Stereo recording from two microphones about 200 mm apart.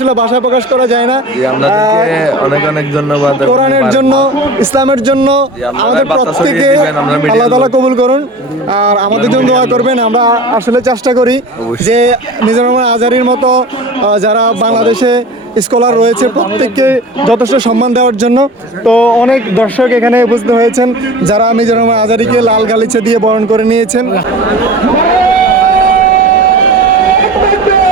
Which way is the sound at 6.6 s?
25° right (ahead or behind).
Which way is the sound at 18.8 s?
5° left (ahead or behind).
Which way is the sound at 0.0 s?
30° right (ahead or behind).